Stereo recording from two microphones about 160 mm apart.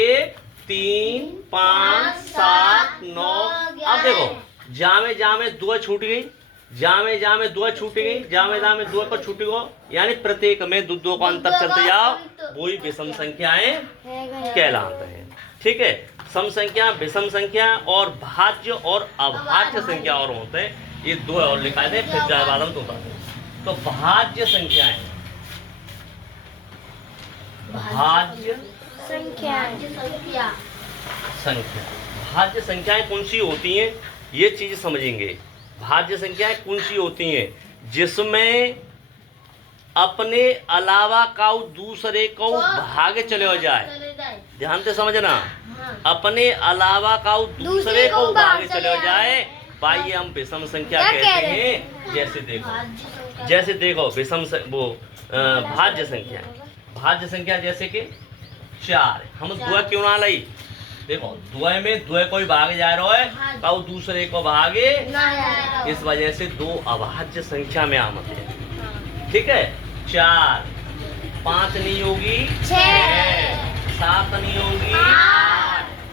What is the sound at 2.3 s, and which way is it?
Child singing, 20° right (ahead or behind).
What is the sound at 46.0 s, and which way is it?
Speech, 50° right (ahead or behind).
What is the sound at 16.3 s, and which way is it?
Speech, 40° right (ahead or behind).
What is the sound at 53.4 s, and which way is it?
Speech, 45° right (ahead or behind).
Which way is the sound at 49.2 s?
60° right (ahead or behind).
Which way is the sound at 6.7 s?
40° right (ahead or behind).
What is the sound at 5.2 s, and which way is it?
Speech, 50° right (ahead or behind).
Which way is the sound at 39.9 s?
50° right (ahead or behind).